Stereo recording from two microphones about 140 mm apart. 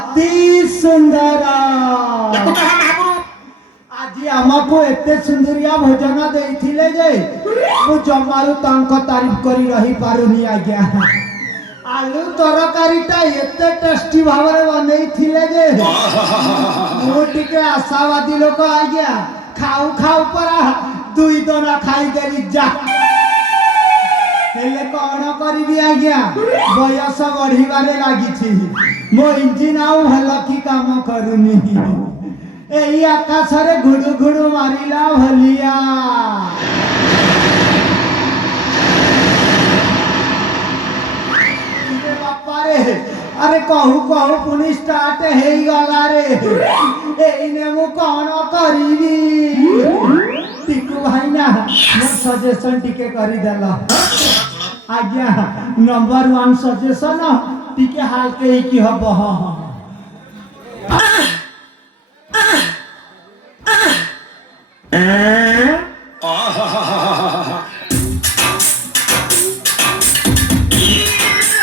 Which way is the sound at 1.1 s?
15° left (ahead or behind).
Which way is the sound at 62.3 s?
15° left (ahead or behind).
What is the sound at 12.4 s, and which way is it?
Speech, 25° left (ahead or behind).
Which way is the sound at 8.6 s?
20° left (ahead or behind).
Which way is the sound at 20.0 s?
20° left (ahead or behind).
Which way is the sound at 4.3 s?
15° left (ahead or behind).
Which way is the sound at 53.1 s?
20° left (ahead or behind).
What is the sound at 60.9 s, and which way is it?
Throat clearing, 15° left (ahead or behind).